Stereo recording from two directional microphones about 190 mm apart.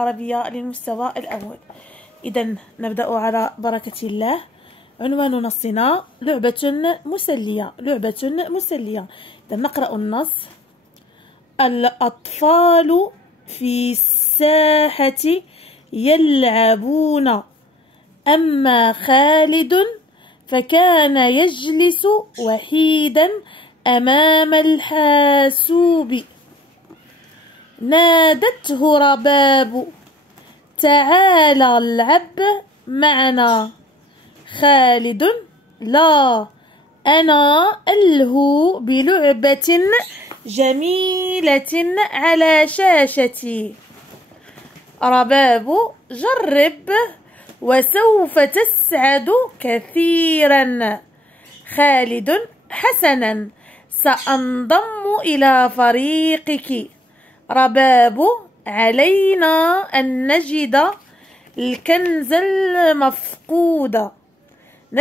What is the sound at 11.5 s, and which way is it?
A woman's voice, 30° left (ahead or behind).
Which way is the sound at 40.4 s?
35° right (ahead or behind).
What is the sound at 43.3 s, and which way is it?
A woman's voice, 5° left (ahead or behind).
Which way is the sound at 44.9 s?
5° left (ahead or behind).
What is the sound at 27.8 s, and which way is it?
Speech, 25° left (ahead or behind).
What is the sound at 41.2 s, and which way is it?
Speech, 5° right (ahead or behind).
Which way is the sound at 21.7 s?
25° left (ahead or behind).